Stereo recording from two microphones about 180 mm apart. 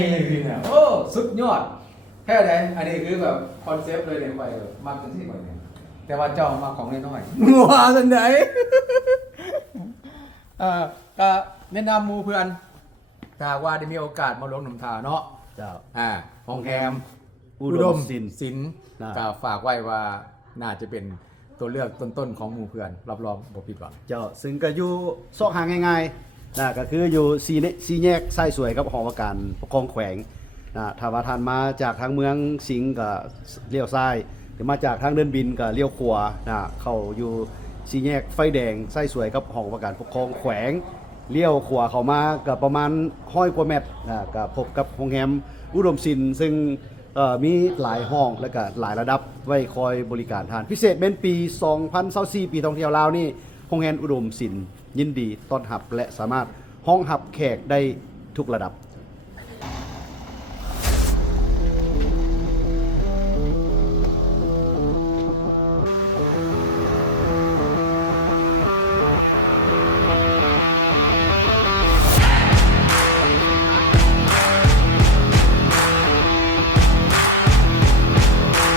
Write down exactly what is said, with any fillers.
เนี่ยโอ้สุดยอดแค่ไหนอันนี้คือแบบคอนเซปต์เลยเนี่ยไปมากจนที่ไปเนี่ยแต่ว่าเจ้ามาของน้อยๆงัวสันไหนเอ่อก็แนะนำมูเพื่อนถ้าว่าได้มีโอกาสมาลงหนุ่มทาเนาะเจ้าอ่าห้องแฮมอุดมสินสินก็ฝากไว้ว่าน่าจะเป็นตัวเลือกต้นๆของหมู่เพื่อนรับรองบ่ผิดหวังเจ้าซึ่งก็อยู่ซอกหางง่ายๆนะก็คืออยู่ซีเนซีแยกไส้สวยกับหอว่าการปกครองแขวงนะถ้าว่าท่านมาจากทางเมืองสิงห์ก็เลี้ยวซ้ายหรือมาจากทางเดินบินก็เลี้ยวขวานะเข้าอยู่ซีแยกไฟแดงไส้สวยกับหอว่าการปกครองแขวงเลี้ยวขวาเข้ามาก็ประมาณห้อยกว่าเมตรนะก็พบกับโรงแรมอุดมสินซึ่งมีหลายห้องและก็หลายระดับไว้คอยบริการทานพิเศษเป็นปีสองพันยี่สิบสี่ปีท่องเที่ยวลาวนี่โรงแรมอุดมสินยินดีต้อนรับและสามารถห้องหับแขกได้ทุกระดับ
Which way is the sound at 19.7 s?
20° left (ahead or behind).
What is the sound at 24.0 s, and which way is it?
A man's voice, 10° right (ahead or behind).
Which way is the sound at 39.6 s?
5° left (ahead or behind).